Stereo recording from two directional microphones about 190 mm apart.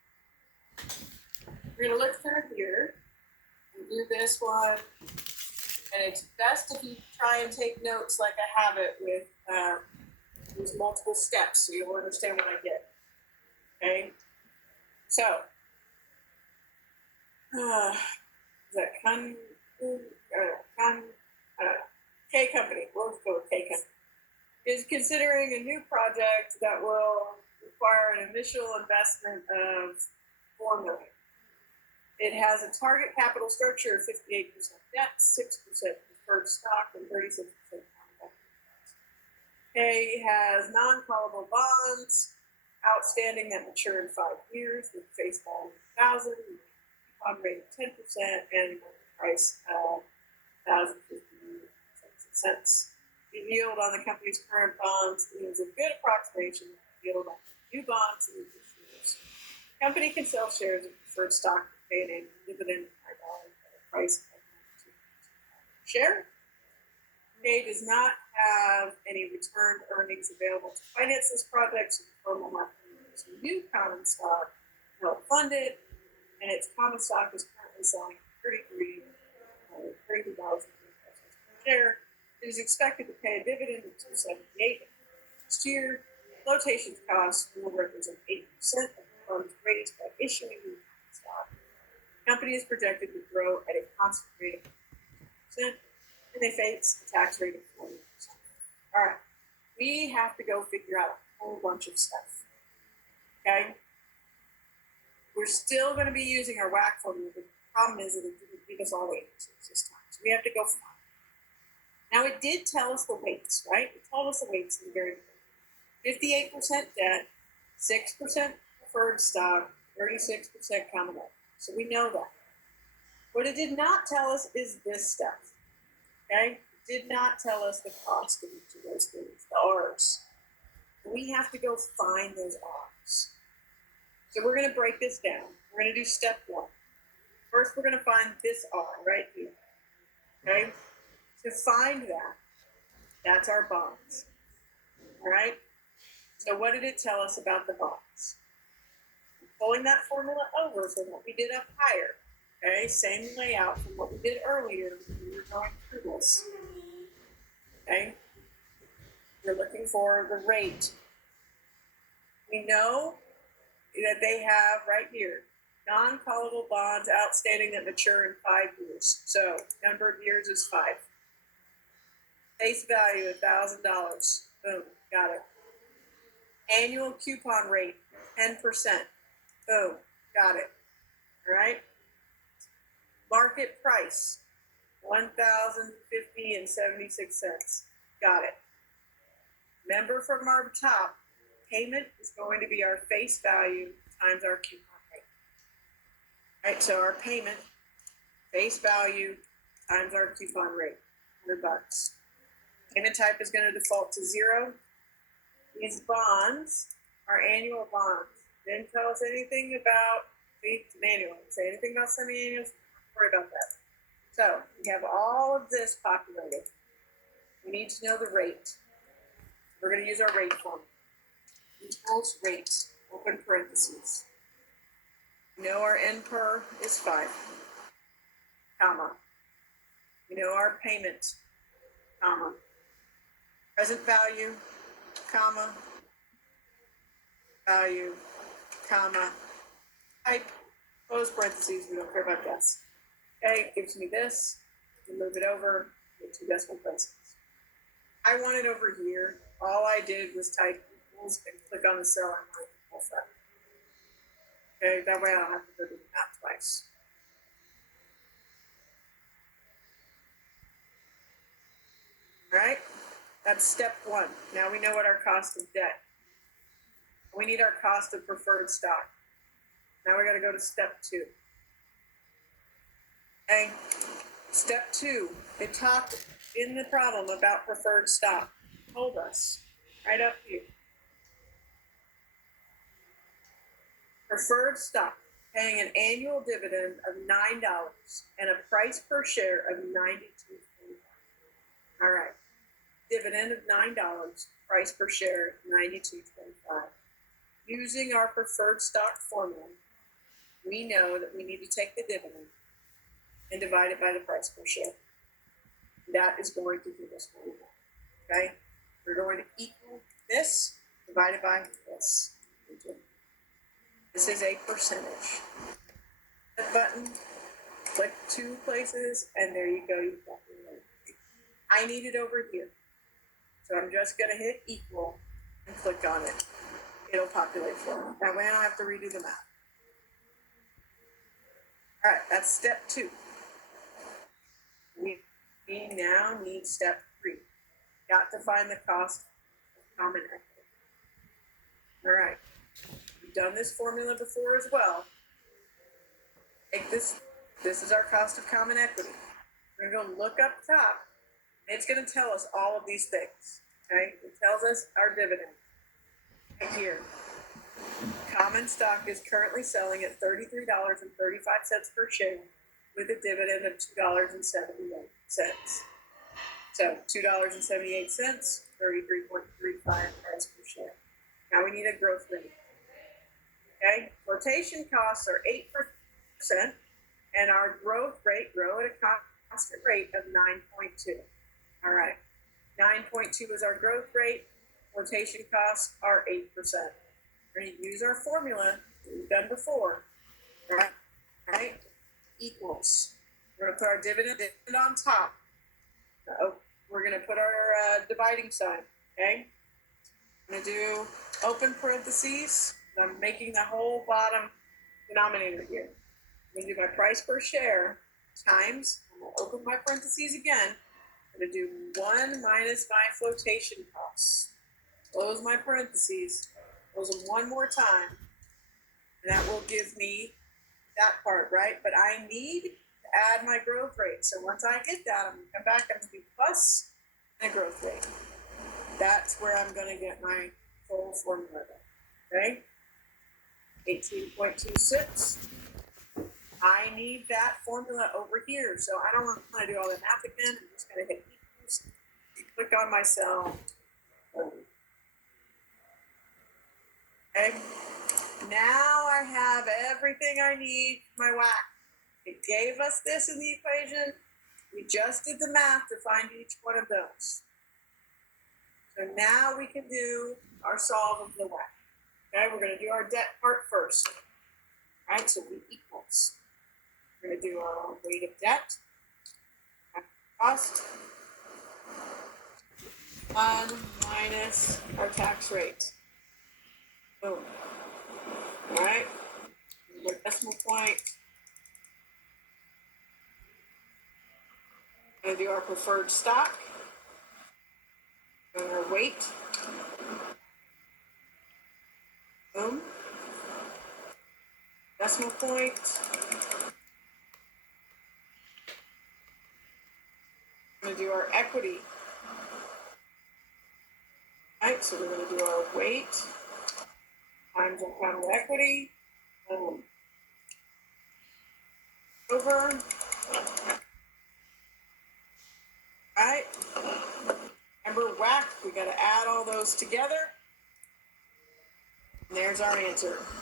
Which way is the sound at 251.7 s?
30° left (ahead or behind).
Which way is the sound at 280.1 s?
30° left (ahead or behind).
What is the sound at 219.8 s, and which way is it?
Speech, 30° left (ahead or behind).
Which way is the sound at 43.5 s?
30° left (ahead or behind).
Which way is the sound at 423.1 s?
30° left (ahead or behind).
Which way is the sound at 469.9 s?
25° left (ahead or behind).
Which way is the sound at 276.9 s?
30° left (ahead or behind).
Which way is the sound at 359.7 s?
35° left (ahead or behind).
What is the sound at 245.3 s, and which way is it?
Speech, 25° left (ahead or behind).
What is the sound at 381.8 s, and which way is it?
Speech, 35° left (ahead or behind).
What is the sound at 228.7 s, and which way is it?
Speech, 30° left (ahead or behind).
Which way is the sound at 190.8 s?
30° left (ahead or behind).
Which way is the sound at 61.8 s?
15° right (ahead or behind).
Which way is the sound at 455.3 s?
35° left (ahead or behind).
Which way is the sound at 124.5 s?
5° right (ahead or behind).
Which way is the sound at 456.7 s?
30° left (ahead or behind).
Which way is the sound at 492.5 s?
10° left (ahead or behind).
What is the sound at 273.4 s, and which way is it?
Speech, 30° left (ahead or behind).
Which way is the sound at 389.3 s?
30° left (ahead or behind).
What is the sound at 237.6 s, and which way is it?
Speech, 30° left (ahead or behind).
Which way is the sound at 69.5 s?
30° left (ahead or behind).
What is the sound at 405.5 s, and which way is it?
Speech, 20° right (ahead or behind).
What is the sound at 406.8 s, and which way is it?
A woman's voice, 35° left (ahead or behind).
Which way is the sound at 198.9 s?
30° left (ahead or behind).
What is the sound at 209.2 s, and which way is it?
Speech, 20° right (ahead or behind).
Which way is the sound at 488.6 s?
10° left (ahead or behind).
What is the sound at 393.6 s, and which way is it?
Speech, 30° left (ahead or behind).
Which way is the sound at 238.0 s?
30° left (ahead or behind).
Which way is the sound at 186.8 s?
30° left (ahead or behind).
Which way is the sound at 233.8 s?
30° left (ahead or behind).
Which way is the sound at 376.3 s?
30° left (ahead or behind).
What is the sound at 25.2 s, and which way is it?
Speech, 30° left (ahead or behind).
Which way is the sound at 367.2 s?
35° left (ahead or behind).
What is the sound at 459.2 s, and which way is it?
Speech, 20° left (ahead or behind).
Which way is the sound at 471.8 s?
25° left (ahead or behind).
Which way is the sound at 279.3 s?
5° right (ahead or behind).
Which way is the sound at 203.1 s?
35° left (ahead or behind).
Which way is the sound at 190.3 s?
30° left (ahead or behind).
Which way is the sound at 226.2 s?
30° left (ahead or behind).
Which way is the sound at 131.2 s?
30° left (ahead or behind).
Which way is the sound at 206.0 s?
30° left (ahead or behind).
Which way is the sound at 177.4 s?
30° left (ahead or behind).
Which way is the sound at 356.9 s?
30° left (ahead or behind).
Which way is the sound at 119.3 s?
30° left (ahead or behind).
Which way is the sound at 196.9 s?
30° left (ahead or behind).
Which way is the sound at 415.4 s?
35° left (ahead or behind).